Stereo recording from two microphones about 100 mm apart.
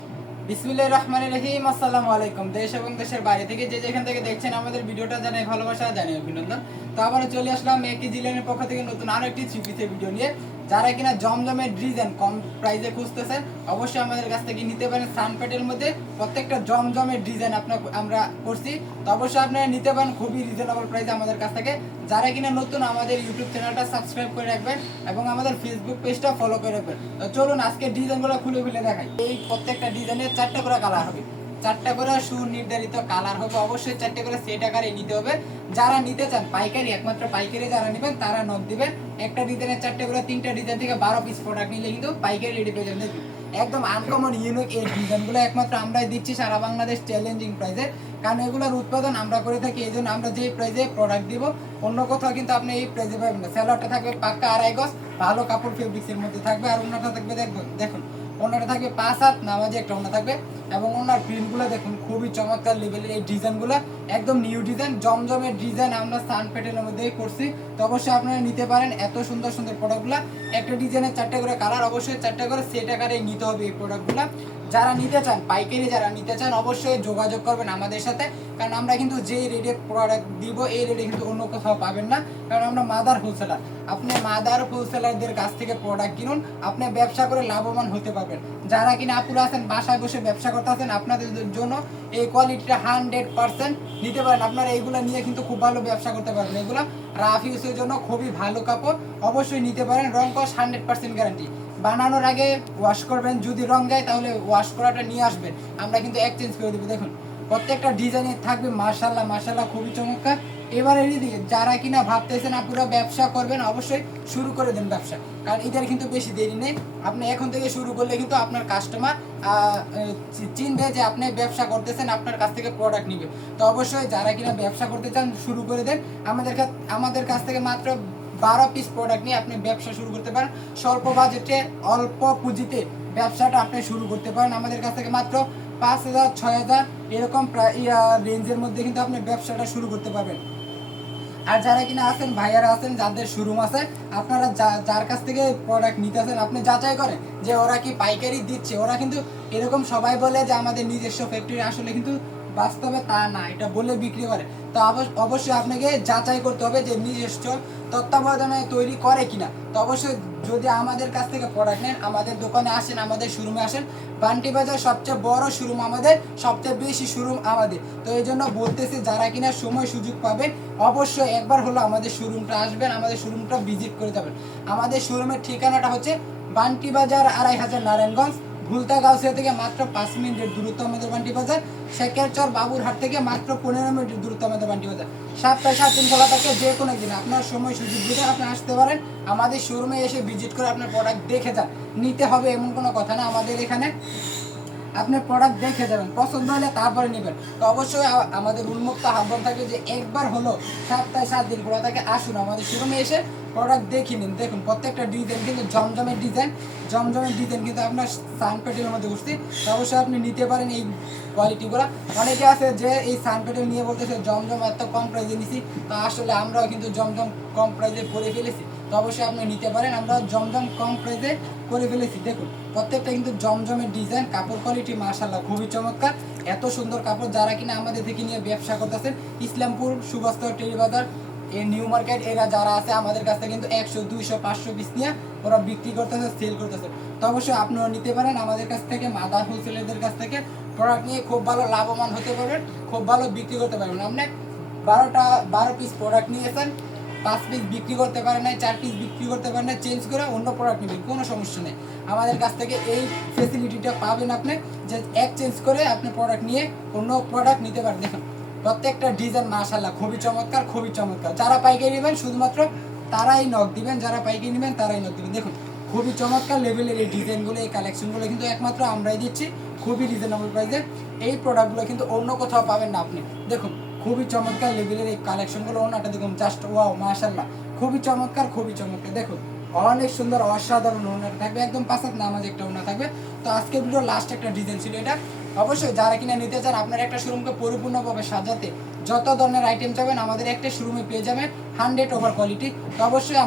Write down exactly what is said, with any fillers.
বিসমিল্লাহির রহমানির রহিম। আসসালামু আলাইকুম। দেশ এবং দেশের বাইরে থেকে যে যেখান থেকে দেখছেন আমাদের ভিডিওটা জানাই ভালোবাসা, জানাই অভিনন্দন। তো আবারও চলে আসলাম একে জিলেনের পক্ষ থেকে নতুন আরো একটি থ্রি পিসের ভিডিও নিয়ে। যারা কিনা জমজমের ডিজাইন কম প্রাইসে খুঁজতেছেন অবশ্যই আমাদের কাছ থেকে নিতে পারেন। সানপ্যাটের মধ্যে প্রত্যেকটা জমজমের ডিজাইন আপনার আমরা করছি, তো অবশ্যই আপনারা নিতে পারেন খুবই রিজনেবল প্রাইসে আমাদের কাছ থেকে। যারা কিনা নতুন আমাদের ইউটিউব চ্যানেলটা সাবস্ক্রাইব করে রাখবেন এবং আমাদের ফেসবুক পেজটা ফলো করে রাখবেন। তো চলুন আজকে ডিজাইনগুলো খুলে খুলে দেখাই। এই প্রত্যেকটা ডিজাইনের চারটা করে কালার হবে, চারটা করে সুনির্ধারিত কালার হবে, অবশ্যই চারটে করে সেট আকারে নিতে হবে। যারা নিতে চান পাইকারি, একমাত্র পাইকারি যারা নেবেন তারা নক দিবেন। একটা ডিজাইনের চারটে করে তিনটা ডিজাইন থেকে বারো পিস প্রোডাক্ট নিলে কিন্তু পাইকারি রেডি পেয়ে যাবেন। একদম আনকমন ইউনিক এই ডিজাইনগুলো একমাত্র আমরাই দিচ্ছি সারা বাংলাদেশ চ্যালেঞ্জিং প্রাইসে, কারণ এগুলোর উৎপাদন আমরা করে থাকি। এই জন্য আমরা যেই প্রাইসে প্রোডাক্ট দিব অন্য কোথাও কিন্তু আপনি এই প্রাইসে পাবেন না। স্যালোয়ারটা থাকবে পাক্কা আড়াই গজ ভালো কাপড় ফেব্রিক্সের মধ্যে থাকবে, আর অন্যটা থাকবে দেখুন দেখুন ওনাটা থাকবে পাঁচ হাত নামাজে একটা ওনা থাকবে, এবং ওনার প্রিন্টগুলো দেখুন খুবই চমৎকার লেভেলের। এই ডিজাইনগুলো একদম নিউ ডিজাইন, জমজমের ডিজাইন আমরা সান প্যাটার্নের মধ্যে করছি। তো অবশ্যই আপনারা নিতে পারেন এত সুন্দর সুন্দর প্রোডাক্টগুলো। একটা ডিজাইনের চারটে করে কালার, অবশ্যই চারটে করে সেট আকারে নিতে হবে এই প্রোডাক্টগুলো। যারা নিতে চান পাইকারি, যারা নিতে চান অবশ্যই যোগাযোগ করবেন আমাদের সাথে, কারণ আমরা কিন্তু যেই রেটে প্রোডাক্ট দিব এই রেটে কিন্তু অন্য কোথাও পাবেন না, কারণ আমরা মাদার হোলসেলার। আপনি মাদার হোলসেলারদের কাছ থেকে প্রোডাক্ট কিনুন, আপনি ব্যবসা করে লাভবান হতে পারবেন। যারা কিনা আপুরা আছেন বাসায় বসে ব্যবসা করতে আছেন, আপনাদের জন্য এই কোয়ালিটিটা হান্ড্রেড পার্সেন্ট নিতে পারেন। আপনারা এইগুলো নিয়ে কিন্তু খুব ভালো ব্যবসা করতে পারবেন। এগুলো রাফ ইউজের জন্য খুবই ভালো কাপড়, অবশ্যই নিতে পারেন। রং কস হান্ড্রেড পার্সেন্ট গ্যারান্টি। বানানোর আগে ওয়াশ করবেন, যদি রং যায় তাহলে ওয়াশ করাটা নিয়ে আসবেন, আমরা কিন্তু এক্সচেঞ্জ করে দেবো। দেখুন প্রত্যেকটা ডিজাইনে থাকবে মাশাআল্লাহ মাশাআল্লাহ খুবই চমৎকার। এবারে এদিকে যারা কিনা ভাবতেছেন আপনারা ব্যবসা করবেন অবশ্যই শুরু করে দেন ব্যবসা, কারণ এদের কিন্তু বেশি দেরি নেই। আপনি এখন থেকে শুরু করলে কিন্তু আপনার কাস্টমার চিনবে যে আপনি ব্যবসা করতেছেন, আপনার কাছ থেকে প্রোডাক্ট নিবে। তো অবশ্যই যারা কিনা ব্যবসা করতে চান শুরু করে দেন। আমাদের আমাদের কাছ থেকে মাত্র বারো পিস প্রোডাক্ট নিয়ে আপনি ব্যবসা শুরু করতে পারেন। স্বল্প বাজেটে অল্প পুঁজিতে ব্যবসাটা আপনি শুরু করতে পারেন। আমাদের কাছ থেকে মাত্র পাঁচ হাজার ছয় হাজার এরকম রেঞ্জের মধ্যে কিন্তু আপনি ব্যবসাটা শুরু করতে পারবেন। আর যারা কিনা আছেন ভাইয়ারা আছেন যাদের শোরুম আছে, আপনারা যার কাছ থেকে প্রোডাক্ট নিতে আসেন আপনি যাচাই করেন যে ওরা কি পাইকারি দিচ্ছে। ওরা কিন্তু এরকম সবাই বলে যে আমাদের নিজস্ব ফ্যাক্টরি, আসলে কিন্তু বাস্তবে তা না, এটা বলে বিক্রি করে। তো অবশ্যই আপনাকে যাচাই করতে হবে যে নিজস্ব তত্ত্বাবধানে তৈরি করে কিনা। তো অবশ্যই যদি আমাদের কাছ থেকে প্রোডাক্ট নেন আমাদের দোকানে আসেন, আমাদের শোরুমে আসেন। বান্টি বাজার সবচেয়ে বড় শোরুম আমাদের, সবচেয়ে বেশি শোরুম আমাদের। তো এই জন্য বলতেছি যারা কিনা সময় সুযোগ পাবেন অবশ্যই একবার হলো আমাদের শোরুমটা আসবেন, আমাদের শোরুমটা ভিজিট করে যাবেন। আমাদের শোরুমের ঠিকানাটা হচ্ছে বান্টি বাজার আড়াই হাজার নারায়ণগঞ্জ, ভুলতা গাউসিয়া থেকে মাত্র পাঁচ মিনিটের দূরত্ব আমাদের বান্টি বাজার। শেখেরচর বাবুরহাট থেকে মাত্র পনেরো মিনিটের দূরত্ব আমাদের বান্টি বাজার। সপ্তাহে সাত দিন খোলা থাকে, যে কোনো দিন আপনার সময় সুযোগ বুঝে আপনি আসতে পারেন। আমাদের শোরুমে এসে ভিজিট করে আপনার প্রোডাক্ট দেখে যান। নিতে হবে এমন কোনো কথা না, আমাদের এখানে আপনি প্রোডাক্ট দেখে যাবেন, পছন্দ হলে তারপরে নেবেন। তো অবশ্যই আমাদের উন্মুক্ত আহ্বান থাকে যে একবার হলো সপ্তাহে সাত দিন খোলা থাকে, আসুন আমাদের শোরুমে এসে প্রোডাক্ট দেখে নিন। দেখুন প্রত্যেকটা ডিজাইন কিন্তু জমজমের ডিজাইন, জমজমের ডিজাইন কিন্তু আপনার সানপ্যাটেলের মধ্যে উঠছে। তো অবশ্যই আপনি নিতে পারেন এই কোয়ালিটিগুলো। অনেকে আছে যে এই সানপ্যাটেল নিয়ে বলতেছে জমজম এত কম প্রাইসে নিছি, তো আসলে আমরাও কিন্তু জমজম কম প্রাইসে করে ফেলেছি। তো অবশ্যই আপনি নিতে পারেন, আমরা জমজম কম প্রাইসে করে ফেলেছি। দেখুন প্রত্যেকটা কিন্তু জমজমের ডিজাইন, কাপড় কোয়ালিটি মাশাআল্লাহ খুবই চমৎকার। এত সুন্দর কাপড় যারা কিনা আমাদের থেকে নিয়ে ব্যবসা করতেছেন, ইসলামপুর সুবাস্ত টেরিবাজার এই নিউ মার্কেট এরা যারা আছে আমাদের কাছ থেকে কিন্তু একশো দুইশো পাঁচশো পিস নিয়ে ওরা বিক্রি করতেছে, সেল করতেছে। তো অবশ্যই আপনারা নিতে পারেন আমাদের কাছ থেকে, মাদার হোলসেলারদের কাছ থেকে প্রোডাক্ট নিয়ে খুব ভালো লাভবান হতে পারবেন, খুব ভালো বিক্রি করতে পারবেন। আপনি বারোটা বারো পিস প্রোডাক্ট নিয়েছেন, পাঁচ পিস বিক্রি করতে পারেন না, চার পিস বিক্রি করতে পারেন না, চেঞ্জ করে অন্য প্রোডাক্ট নেবেন, কোনো সমস্যা নেই। আমাদের কাছ থেকে এই ফেসিলিটিটা পাবেন আপনি, যে এক্সচেঞ্জ করে আপনি প্রোডাক্ট নিয়ে অন্য প্রোডাক্ট নিতে পারেন। দেখুন প্রত্যেকটা ডিজাইন মাশাআল্লাহ খুবই চমৎকার, খুবই চমৎকার। যারা পাইকারি নেবেন শুধুমাত্র তারাই নক দিবেন, যারা পাইকারি নেবেন তারাই নক দিবেন। দেখুন খুবই চমৎকার লেভেলের এই ডিজাইনগুলো, এই কালেকশনগুলো কিন্তু একমাত্র আমরাই দিচ্ছি খুবই রিজনেবল প্রাইসে। এই প্রোডাক্টগুলো কিন্তু অন্য কোথাও পাবেন না আপনি। দেখুন খুবই চমৎকার লেভেলের এই কালেকশনগুলো, ওনাটা দেখুন জাস্ট ওয়াও মাশাআল্লাহ খুবই চমৎকার, খুবই চমৎকার। দেখুন অনেক সুন্দর অসাধারণ ওনাটা থাকবে, একদম পাঁচাত নামাজ একটা ওনা থাকবে। তো আজকে ভিডিও লাস্ট একটা ডিজাইন ছিল এটা। অবশ্যই যারা কিনা নিতে চান আপনার একটা শোরুমকে পরিপূর্ণভাবে সাজাতে যত ধরনের আইটেম চাবেন আমাদের একটা শোরুমে পেয়ে যাবেন, হান্ড্রেড ওভার কোয়ালিটি। তো অবশ্যই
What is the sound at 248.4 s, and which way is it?
Music, centre (ahead or behind).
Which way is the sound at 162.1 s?
15° right (ahead or behind).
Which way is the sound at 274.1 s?
5° left (ahead or behind).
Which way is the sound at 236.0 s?
5° left (ahead or behind).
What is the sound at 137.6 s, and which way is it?
Speech, 20° left (ahead or behind).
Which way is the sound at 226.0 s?
Centre (ahead or behind).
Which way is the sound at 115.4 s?
Centre (ahead or behind).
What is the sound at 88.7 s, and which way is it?
Speech, 10° left (ahead or behind).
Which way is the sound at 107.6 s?
5° left (ahead or behind).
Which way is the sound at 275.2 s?
Centre (ahead or behind).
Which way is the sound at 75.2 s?
10° left (ahead or behind).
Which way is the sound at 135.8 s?
5° left (ahead or behind).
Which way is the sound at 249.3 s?
Centre (ahead or behind).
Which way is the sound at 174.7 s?
Centre (ahead or behind).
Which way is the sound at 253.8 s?
Centre (ahead or behind).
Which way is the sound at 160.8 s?
5° right (ahead or behind).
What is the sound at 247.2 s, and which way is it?
Speech, centre (ahead or behind).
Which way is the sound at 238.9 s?
10° left (ahead or behind).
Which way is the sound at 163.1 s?
Centre (ahead or behind).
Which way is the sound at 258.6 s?
Centre (ahead or behind).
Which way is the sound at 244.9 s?
25° right (ahead or behind).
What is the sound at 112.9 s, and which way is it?
Speech, centre (ahead or behind).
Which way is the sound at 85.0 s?
Centre (ahead or behind).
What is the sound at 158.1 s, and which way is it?
Speech, 5° left (ahead or behind).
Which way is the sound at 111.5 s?
5° left (ahead or behind).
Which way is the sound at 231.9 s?
5° left (ahead or behind).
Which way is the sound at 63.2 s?
5° left (ahead or behind).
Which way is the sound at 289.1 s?
5° left (ahead or behind).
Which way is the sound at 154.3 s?
5° left (ahead or behind).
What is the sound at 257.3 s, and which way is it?
A woman's voice, 5° left (ahead or behind).